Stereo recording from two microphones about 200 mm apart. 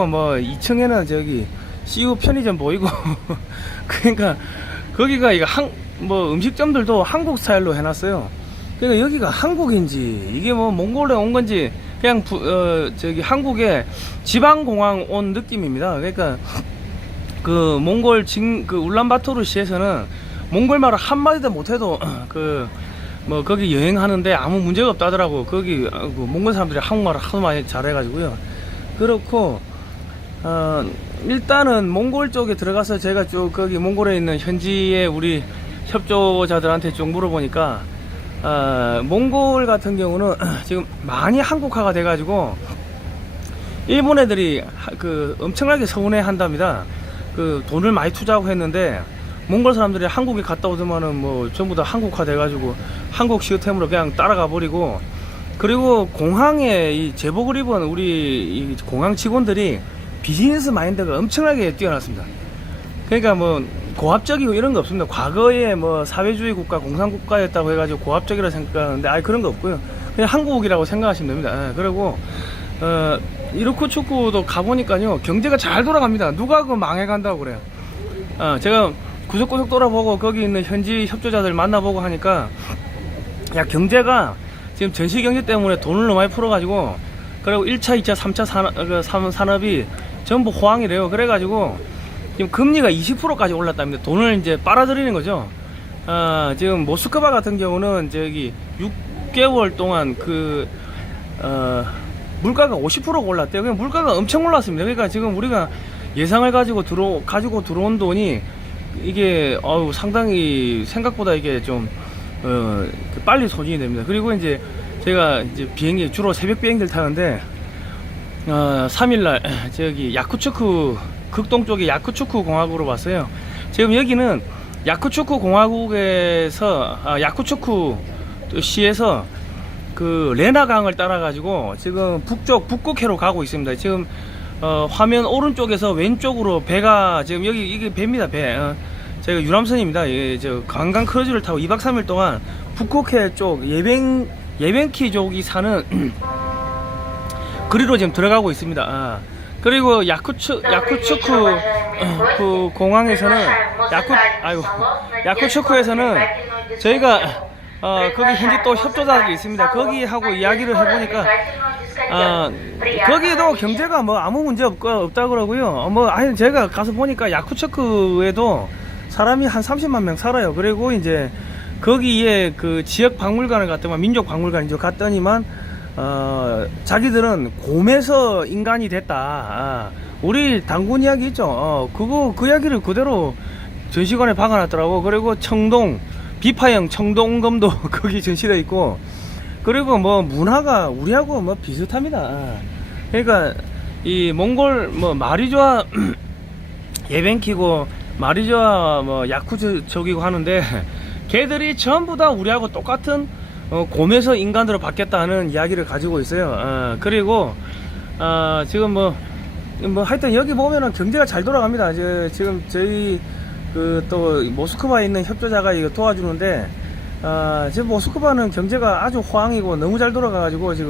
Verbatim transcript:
뭐 이 층에는 저기 씨유 편의점 보이고 그러니까 거기가 이거 한 뭐 음식점들도 한국 스타일로 해놨어요. 그러니까 여기가 한국인지 이게 뭐 몽골에 온 건지 그냥 부, 어, 저기 한국에 지방공항 온 느낌입니다. 그러니까 그 몽골 진, 그 울란바토르시에서는 몽골말을 한마디도 못해도 그 뭐 거기 여행하는데 아무 문제가 없다더라고. 거기 그 몽골 사람들이 한국말을 하도 많이 잘해가지고요. 그렇고 어 일단은 몽골 쪽에 들어가서 제가 쭉 거기 몽골에 있는 현지의 우리 협조자들한테 쭉 물어보니까 어 몽골 같은 경우는 지금 많이 한국화가 돼가지고 일본 애들이 그 엄청나게 서운해 한답니다. 그 돈을 많이 투자하고 했는데 몽골 사람들이 한국에 갔다 오더만은 뭐 전부 다 한국화 돼가지고 한국 시스템으로 그냥 따라가 버리고, 그리고 공항에 이 제복을 입은 우리 이 공항 직원들이 비즈니스 마인드가 엄청나게 뛰어났습니다. 그러니까 뭐 고압적이고 이런 거 없습니다. 과거에 뭐 사회주의 국가 공산국가였다고 해가지고 고압적이라고 생각하는데 아예 그런 거 없고요. 그냥 한국이라고 생각하시면 됩니다. 예, 그리고 어 이르쿠 축구도 가보니까요 경제가 잘 돌아갑니다. 누가 그 망해간다고 그래요. 어 제가 구석구석 돌아보고 거기 있는 현지 협조자들 만나보고 하니까 야 경제가 지금 전시경제 때문에 돈을 너무 많이 풀어가지고, 그리고 일 차, 이 차, 삼 차 산업, 그 산업이 전부 호황이래요. 그래가지고 지금 금리가 이십 퍼센트까지 올랐답니다. 돈을 이제 빨아들이는 거죠. 아, 지금 모스크바 같은 경우는 저기 육 개월 동안 그 어, 물가가 오십 퍼센트가 올랐대요. 그냥 물가가 엄청 올랐습니다. 그러니까 지금 우리가 예상을 가지고 들어 가지고 들어온 돈이 이게 어우 상당히 생각보다 이게 좀 어, 빨리 소진이 됩니다. 그리고 이제 제가 이제 비행기 주로 새벽 비행기를 타는데 어, 삼 일날 저기 야쿠츠크 극동 쪽에 야쿠츠크 공화국으로 왔어요. 지금 여기는 야쿠츠크 공화국에서 아, 야쿠츠크 시에서 그 레나강을 따라 가지고 지금 북쪽 북극해로 가고 있습니다. 지금 어, 화면 오른쪽에서 왼쪽으로 배가 지금 여기 이게 배입니다. 배. 어, 제가 유람선입니다. 예, 저 관광 크루즈를 타고 이 박 삼 일 동안 북극해 쪽 예뱅 예뱅키 쪽이 사는 그리로 지금 들어가고 있습니다. 아, 그리고 야쿠츠 야쿠츠크 어, 그 공항에서는 야쿠 아이고 야쿠츠크에서는 저희가 어, 거기 현지 또 협조자들이 있습니다. 거기하고 이야기를 해보니까 아, 거기도 경제가 뭐 아무 문제 없, 없다 그러고요. 뭐 아니 제가 가서 보니까 야쿠츠크에도 사람이 한 삼십만 명 살아요. 그리고 이제 거기에 그 지역 박물관을 갔더만 민족 박물관이죠. 갔더니만 어, 자기들은 곰에서 인간이 됐다. 아, 우리 단군 이야기 있죠. 어, 그거 그 이야기를 그대로 전시관에 박아놨더라고. 그리고 청동 비파형 청동검도 거기 전시되어 있고, 그리고 뭐 문화가 우리하고 뭐 비슷합니다. 그러니까 이 몽골 뭐 마리조아 예뱅키고 마리조아 뭐 야쿠츠 쪽이고 하는데 걔들이 전부 다 우리하고 똑같은 어, 곰에서 인간으로 바뀌었다는 이야기를 가지고 있어요. 어, 그리고 어, 지금 뭐, 뭐 하여튼 여기 보면은 경제가 잘 돌아갑니다. 저, 지금 저희 그 또 모스크바에 있는 협조자가 이거 도와주는데 어, 지금 모스크바는 경제가 아주 호황이고 너무 잘 돌아가가지고 지금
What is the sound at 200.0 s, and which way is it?
Speech, centre (ahead or behind).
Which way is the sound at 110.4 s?
5° left (ahead or behind).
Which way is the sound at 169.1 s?
15° left (ahead or behind).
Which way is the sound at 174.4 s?
10° left (ahead or behind).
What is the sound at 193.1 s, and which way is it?
Speech, 10° left (ahead or behind).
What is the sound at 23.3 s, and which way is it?
Speech, 5° left (ahead or behind).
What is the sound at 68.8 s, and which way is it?
A man's voice, 10° left (ahead or behind).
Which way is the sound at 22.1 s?
5° left (ahead or behind).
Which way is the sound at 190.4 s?
15° left (ahead or behind).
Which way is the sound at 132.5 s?
5° left (ahead or behind).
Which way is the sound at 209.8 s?
10° left (ahead or behind).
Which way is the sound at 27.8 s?
15° left (ahead or behind).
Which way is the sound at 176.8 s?
15° left (ahead or behind).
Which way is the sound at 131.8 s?
15° left (ahead or behind).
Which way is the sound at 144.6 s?
Centre (ahead or behind).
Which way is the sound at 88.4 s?
Centre (ahead or behind).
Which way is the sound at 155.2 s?
Centre (ahead or behind).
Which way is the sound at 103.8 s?
Centre (ahead or behind).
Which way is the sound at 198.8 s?
5° left (ahead or behind).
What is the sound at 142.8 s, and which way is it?
Speech, 10° left (ahead or behind).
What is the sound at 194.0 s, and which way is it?
Speech, centre (ahead or behind).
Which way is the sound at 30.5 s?
10° left (ahead or behind).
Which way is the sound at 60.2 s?
10° left (ahead or behind).